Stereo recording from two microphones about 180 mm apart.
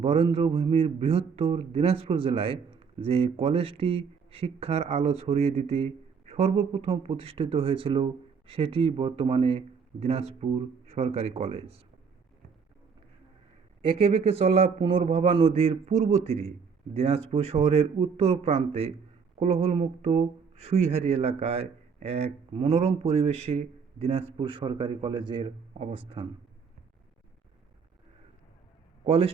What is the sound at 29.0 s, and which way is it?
A man's voice, 30° right (ahead or behind).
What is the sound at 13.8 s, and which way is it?
A man's voice, 30° right (ahead or behind).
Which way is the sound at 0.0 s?
30° right (ahead or behind).